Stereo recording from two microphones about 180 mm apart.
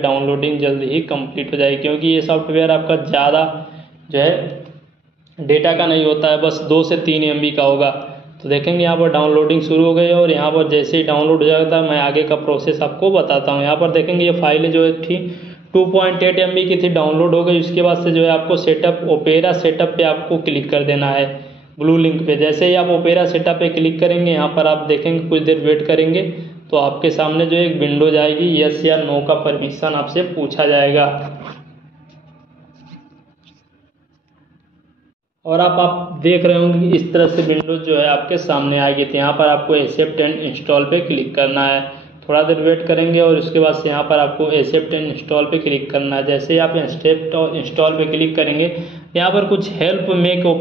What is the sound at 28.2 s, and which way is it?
A man's voice, 25° left (ahead or behind).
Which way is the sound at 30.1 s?
15° left (ahead or behind).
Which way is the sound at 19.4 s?
5° right (ahead or behind).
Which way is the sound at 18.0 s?
30° left (ahead or behind).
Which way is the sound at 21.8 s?
5° right (ahead or behind).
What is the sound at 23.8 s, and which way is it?
Speech, centre (ahead or behind).